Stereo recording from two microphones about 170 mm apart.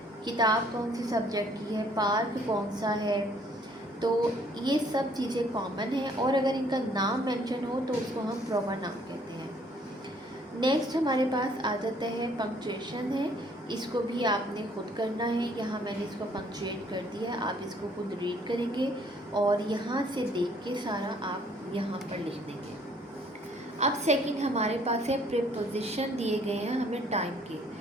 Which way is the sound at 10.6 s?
25° right (ahead or behind).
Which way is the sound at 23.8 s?
40° right (ahead or behind).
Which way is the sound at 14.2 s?
25° right (ahead or behind).